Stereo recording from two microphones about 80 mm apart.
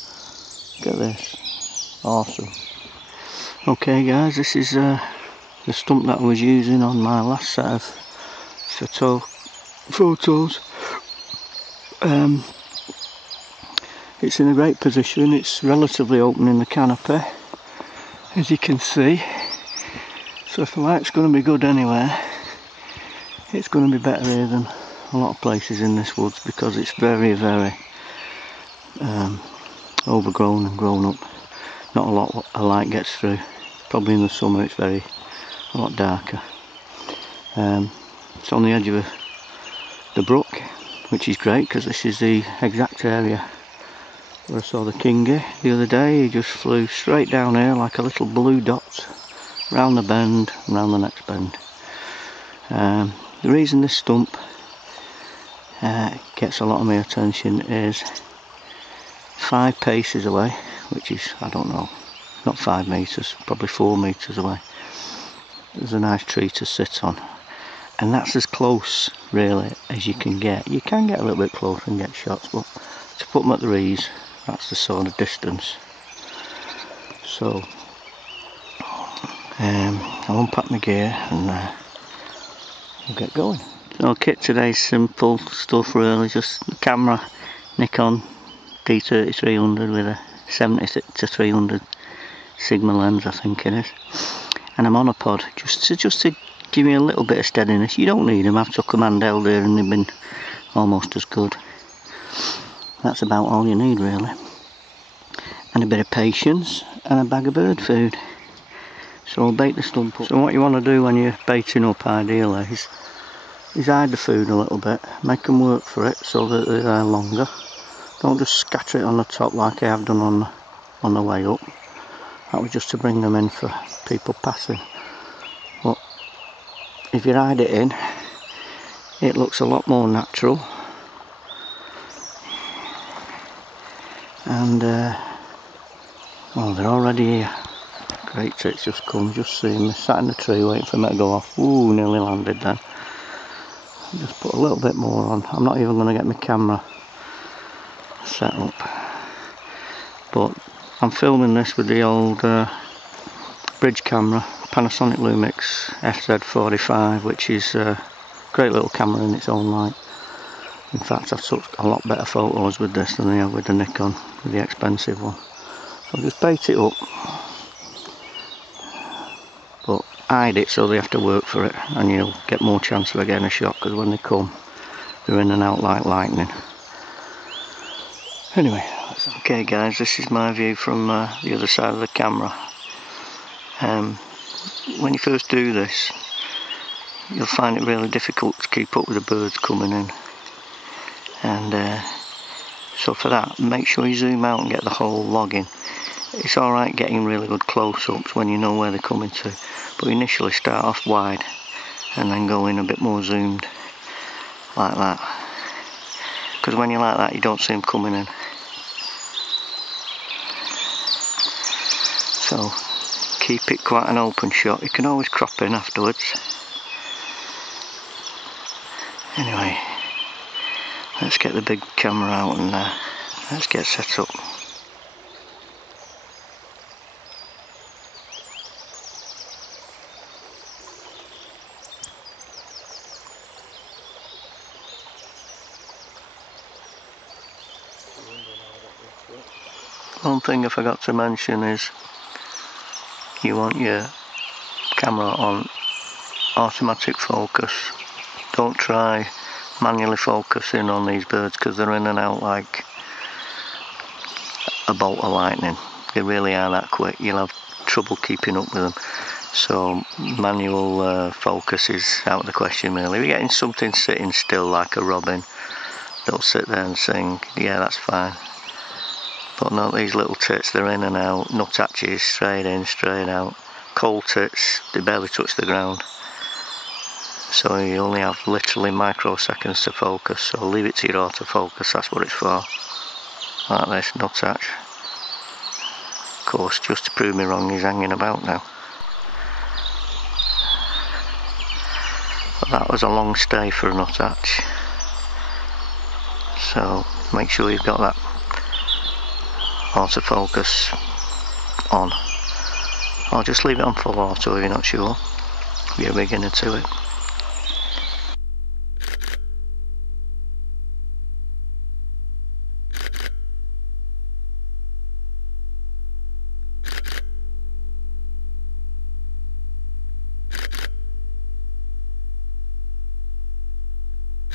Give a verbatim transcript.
Look at this. Awesome. Okay guys, this is uh, the stump that I was using on my last set of photo photos. Um, it's in a great position. It's relatively open in the canopy, as you can see. So if the light's going to be good anywhere, it's going to be better here than a lot of places in this woods, because it's very very um, overgrown and grown up. Not a lot of light gets through. Probably in the summer it's very a lot darker. Um, it's on the edge of a, the brook, which is great because this is the exact area where I saw the kingie the other day. He just flew straight down here like a little blue dot, round the bend and round the next bend. Um, the reason this stump uh, gets a lot of my attention is five paces away, which is, I don't know, not five metres, probably four metres away. There's a nice tree to sit on, and that's as close really as you can get. You can get a little bit closer and get shots, but to put them at the ease, that's the sort of distance. So um, I'll unpack my gear and uh, we'll get going. So kit today's simple stuff really, just the camera, Nikon D thirty-three hundred with a seventy to three hundred Sigma lens, I think it is, and a monopod just to just to give me a little bit of steadiness. You don't need them. I've took them handheld here and they've been almost as good. That's about all you need really, and a bit of patience and a bag of bird food. So I'll bait the stump up. So what you want to do when you're baiting up ideally is, is hide the food a little bit, make them work for it so that they're there longer. Don't just scatter it on the top like I have done on, on the way up. That was just to bring them in for people passing. But if you hide it in, it looks a lot more natural. And, uh, oh, they're already here. Great tricks just come, just see them. They're sat in the tree waiting for me to go off. Ooh, nearly landed then. Just put a little bit more on. I'm not even going to get my camera set up, but I'm filming this with the old uh, bridge camera, Panasonic Lumix F Z forty-five, which is a great little camera in its own right. In fact, I've took a lot better photos with this than I have with the Nikon, with the expensive one. So I'll just bait it up. but hide it so they have to work for it, and you'll get more chance of getting a shot, because when they come they're in and out like lightning. Anyway, okay guys, this is my view from uh, the other side of the camera. Um, when you first do this, you'll find it really difficult to keep up with the birds coming in, and uh, so for that, make sure you zoom out and get the whole log in. It's alright getting really good close-ups when you know where they're coming to, but initially start off wide and then go in a bit more zoomed, like that, because when you're like that you don't see them coming in. So keep it quite an open shot. You can always crop in afterwards. Anyway, let's get the big camera out and uh, let's get set up. One thing I forgot to mention is you want your camera on automatic focus. Don't try manually focusing on these birds, because they're in and out like a bolt of lightning. They really are that quick. You'll have trouble keeping up with them. So manual uh, focus is out of the question really. If you're getting something sitting still like a robin, they'll sit there and sing, yeah, that's fine. But not these little tits, they're in and out, nuthatches, straight in, straight out. Coal tits, they barely touch the ground. So you only have literally microseconds to focus, so leave it to your autofocus, that's what it's for. Like this nuthatch. Of course, just to prove me wrong, he's hanging about now. But that was a long stay for a nuthatch. So make sure you've got that autofocus on, or just leave it on full auto if you're not sure, if you're a beginner to it.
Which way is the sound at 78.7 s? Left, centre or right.
Centre.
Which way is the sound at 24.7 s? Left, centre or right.
Centre.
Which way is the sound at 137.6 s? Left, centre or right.
Centre.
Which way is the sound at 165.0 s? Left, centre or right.
Centre.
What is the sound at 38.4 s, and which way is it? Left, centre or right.
Speech, centre.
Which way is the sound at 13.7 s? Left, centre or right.
Centre.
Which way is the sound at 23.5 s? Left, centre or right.
Centre.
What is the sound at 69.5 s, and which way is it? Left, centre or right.
Speech, centre.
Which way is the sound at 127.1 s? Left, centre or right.
Centre.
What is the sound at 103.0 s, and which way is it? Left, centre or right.
Speech, centre.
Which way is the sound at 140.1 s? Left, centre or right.
Centre.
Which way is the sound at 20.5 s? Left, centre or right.
Centre.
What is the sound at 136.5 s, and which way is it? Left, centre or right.
Speech, centre.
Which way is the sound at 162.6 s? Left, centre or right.
Centre.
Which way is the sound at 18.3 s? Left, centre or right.
Centre.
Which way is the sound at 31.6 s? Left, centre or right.
Centre.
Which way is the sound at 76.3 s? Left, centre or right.
Centre.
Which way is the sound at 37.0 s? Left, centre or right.
Centre.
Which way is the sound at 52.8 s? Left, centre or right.
Centre.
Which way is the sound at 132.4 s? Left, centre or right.
Centre.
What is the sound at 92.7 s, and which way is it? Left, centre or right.
Speech, centre.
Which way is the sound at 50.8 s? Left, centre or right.
Centre.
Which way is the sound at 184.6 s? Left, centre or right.
Centre.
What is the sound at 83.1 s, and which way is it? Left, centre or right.
Speech, centre.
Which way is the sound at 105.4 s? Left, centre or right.
Centre.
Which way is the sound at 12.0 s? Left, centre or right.
Centre.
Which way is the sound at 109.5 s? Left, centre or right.
Centre.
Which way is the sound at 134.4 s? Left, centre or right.
Centre.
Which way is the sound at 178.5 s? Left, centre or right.
Centre.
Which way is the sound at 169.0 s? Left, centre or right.
Centre.